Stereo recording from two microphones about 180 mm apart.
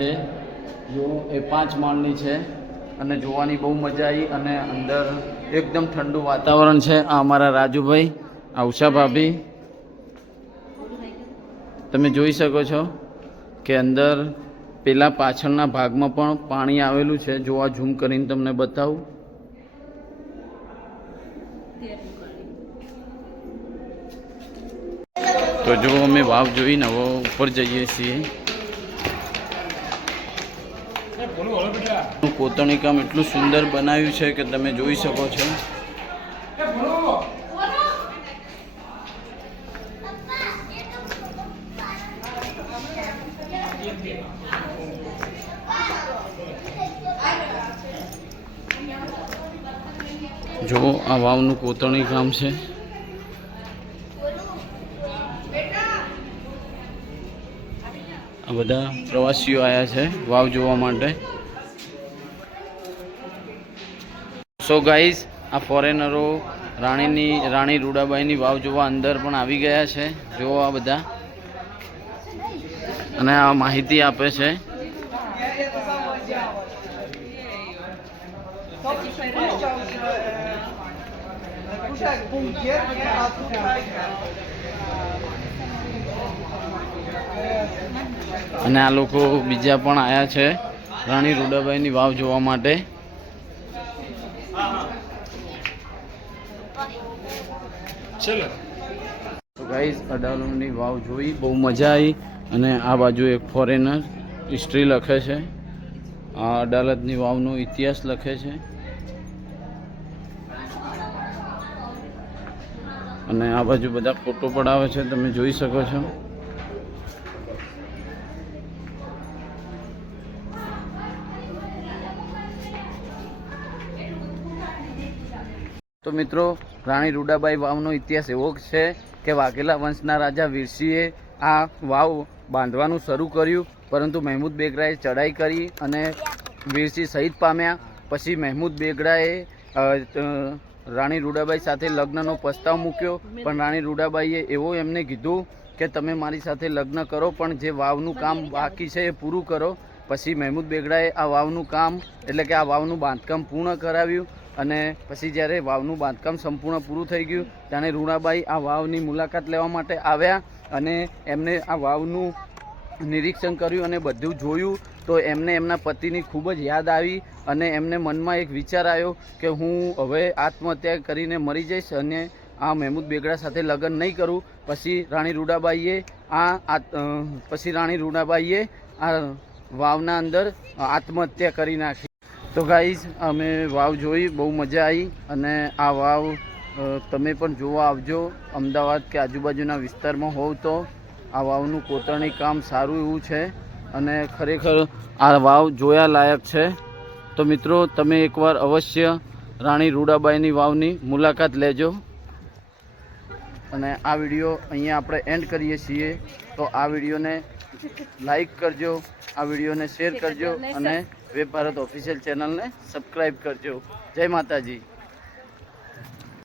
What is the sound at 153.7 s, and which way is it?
A man's voice, centre (ahead or behind).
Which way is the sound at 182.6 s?
Centre (ahead or behind).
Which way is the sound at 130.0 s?
15° left (ahead or behind).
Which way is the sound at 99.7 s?
5° left (ahead or behind).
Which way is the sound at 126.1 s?
15° left (ahead or behind).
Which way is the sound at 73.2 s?
10° left (ahead or behind).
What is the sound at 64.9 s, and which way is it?
Speech, 5° left (ahead or behind).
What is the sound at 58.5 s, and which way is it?
Speech, centre (ahead or behind).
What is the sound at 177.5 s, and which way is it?
Speech, 5° left (ahead or behind).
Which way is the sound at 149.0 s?
15° left (ahead or behind).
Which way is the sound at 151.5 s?
15° left (ahead or behind).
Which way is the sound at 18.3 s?
5° left (ahead or behind).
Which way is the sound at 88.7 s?
10° left (ahead or behind).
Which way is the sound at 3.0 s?
10° right (ahead or behind).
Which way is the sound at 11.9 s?
Centre (ahead or behind).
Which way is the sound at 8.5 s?
5° right (ahead or behind).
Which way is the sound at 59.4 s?
10° left (ahead or behind).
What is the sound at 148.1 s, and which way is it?
Speech, centre (ahead or behind).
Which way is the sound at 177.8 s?
15° left (ahead or behind).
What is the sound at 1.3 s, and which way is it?
A man's voice, 30° right (ahead or behind).